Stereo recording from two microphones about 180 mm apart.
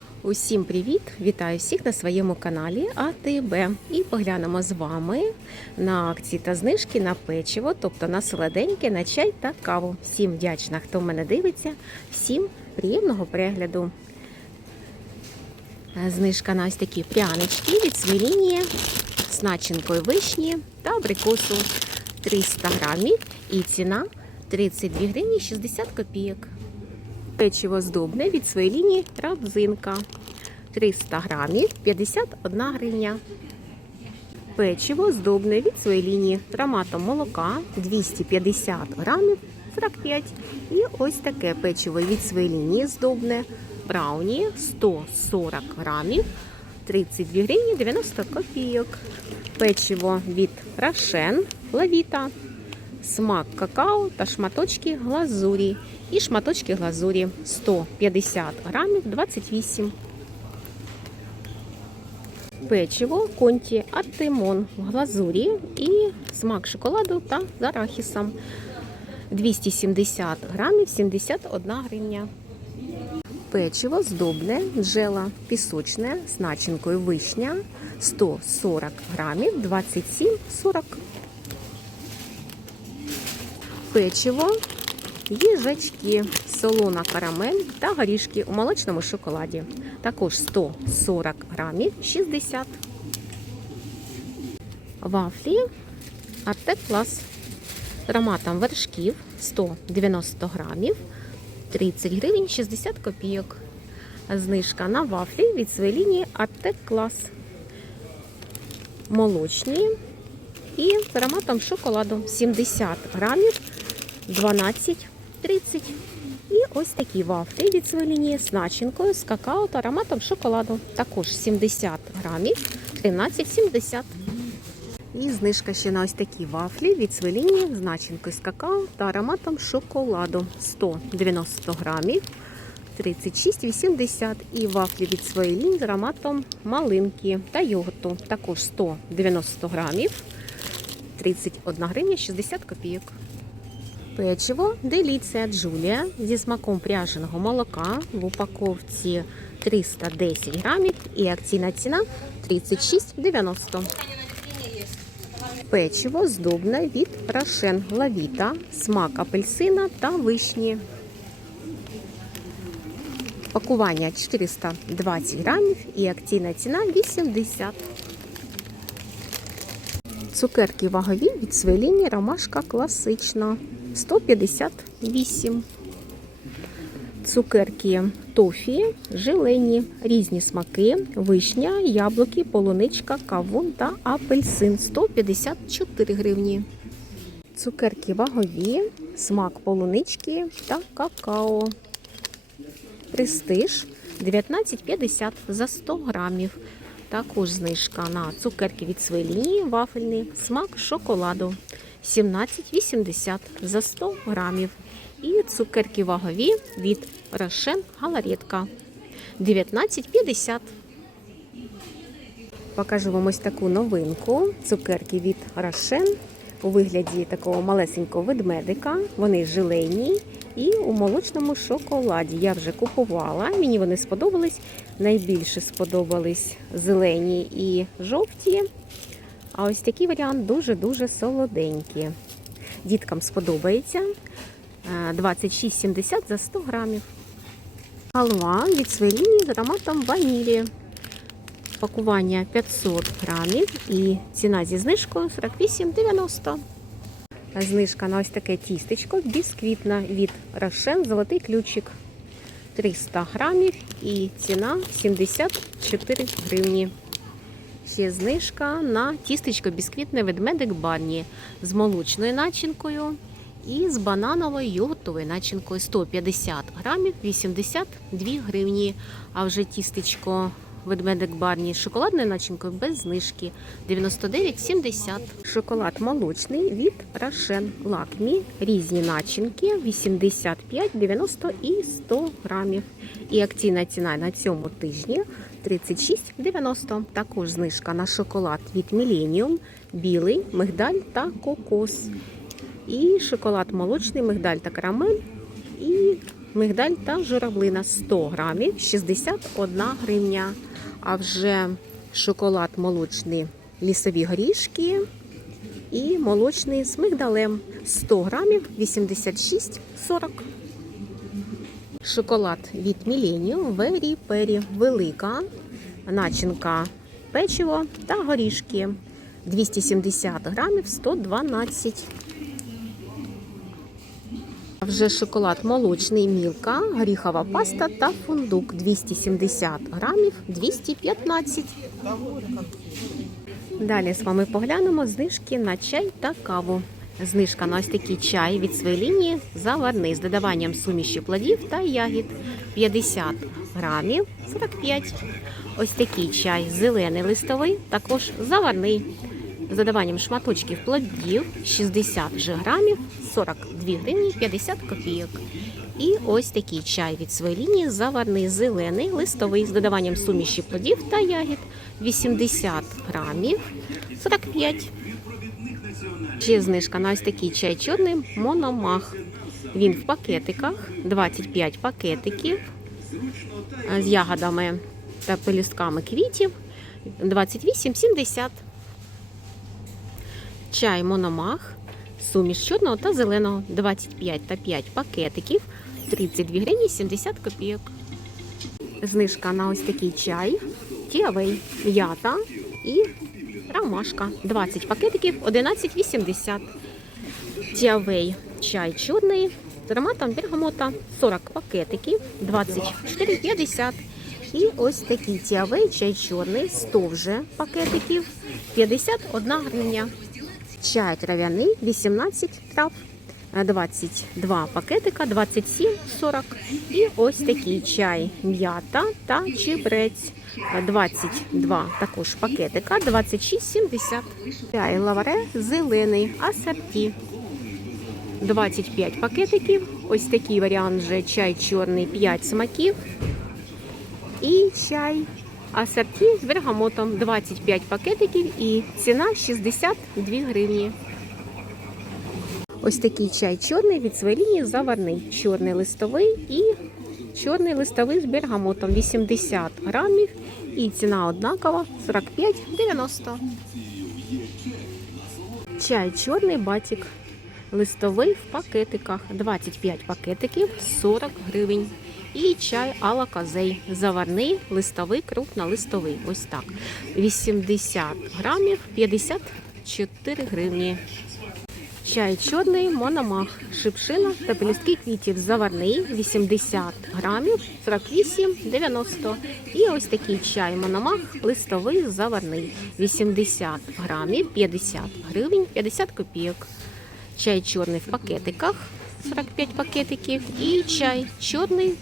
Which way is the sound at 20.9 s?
Centre (ahead or behind).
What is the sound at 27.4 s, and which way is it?
A woman's voice, 15° left (ahead or behind).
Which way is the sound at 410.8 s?
20° left (ahead or behind).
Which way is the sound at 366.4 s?
5° left (ahead or behind).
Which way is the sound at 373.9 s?
5° left (ahead or behind).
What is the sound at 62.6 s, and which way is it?
Speech, 10° left (ahead or behind).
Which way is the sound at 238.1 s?
20° left (ahead or behind).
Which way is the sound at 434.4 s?
10° left (ahead or behind).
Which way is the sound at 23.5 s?
5° left (ahead or behind).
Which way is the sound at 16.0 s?
5° left (ahead or behind).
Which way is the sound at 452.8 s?
Centre (ahead or behind).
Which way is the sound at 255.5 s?
10° left (ahead or behind).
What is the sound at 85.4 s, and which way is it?
Speech, 15° left (ahead or behind).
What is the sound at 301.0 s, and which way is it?
A woman's voice, 25° left (ahead or behind).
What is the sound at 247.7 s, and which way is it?
Speech, 15° left (ahead or behind).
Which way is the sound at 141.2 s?
15° left (ahead or behind).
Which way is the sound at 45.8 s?
20° left (ahead or behind).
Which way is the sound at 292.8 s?
10° left (ahead or behind).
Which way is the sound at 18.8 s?
20° left (ahead or behind).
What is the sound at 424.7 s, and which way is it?
Speech, 15° left (ahead or behind).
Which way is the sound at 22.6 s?
Centre (ahead or behind).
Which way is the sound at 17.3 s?
30° left (ahead or behind).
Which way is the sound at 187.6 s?
15° left (ahead or behind).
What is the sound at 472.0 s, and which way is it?
Speech, 10° left (ahead or behind).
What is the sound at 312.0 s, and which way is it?
Speech, 25° left (ahead or behind).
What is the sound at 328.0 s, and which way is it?
A woman's voice, 20° left (ahead or behind).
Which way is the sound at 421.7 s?
10° left (ahead or behind).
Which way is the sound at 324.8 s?
25° left (ahead or behind).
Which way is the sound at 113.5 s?
35° left (ahead or behind).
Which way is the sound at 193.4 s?
15° left (ahead or behind).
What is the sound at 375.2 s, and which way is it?
Speech, 5° left (ahead or behind).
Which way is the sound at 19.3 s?
Centre (ahead or behind).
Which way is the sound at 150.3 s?
30° left (ahead or behind).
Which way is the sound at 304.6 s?
15° left (ahead or behind).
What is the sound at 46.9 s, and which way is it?
Speech, 10° left (ahead or behind).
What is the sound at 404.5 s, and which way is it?
Speech, 15° left (ahead or behind).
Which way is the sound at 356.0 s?
5° left (ahead or behind).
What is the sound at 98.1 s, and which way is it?
Speech, centre (ahead or behind).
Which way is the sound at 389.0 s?
10° left (ahead or behind).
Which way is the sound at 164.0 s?
20° left (ahead or behind).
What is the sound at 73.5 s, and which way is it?
Speech, 15° left (ahead or behind).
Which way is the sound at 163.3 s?
20° left (ahead or behind).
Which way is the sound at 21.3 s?
25° left (ahead or behind).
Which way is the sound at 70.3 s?
10° left (ahead or behind).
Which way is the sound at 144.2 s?
15° left (ahead or behind).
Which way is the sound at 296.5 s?
10° left (ahead or behind).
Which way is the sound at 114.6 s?
10° left (ahead or behind).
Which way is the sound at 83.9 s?
15° left (ahead or behind).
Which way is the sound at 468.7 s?
Centre (ahead or behind).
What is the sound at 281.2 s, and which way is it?
A woman's voice, 10° left (ahead or behind).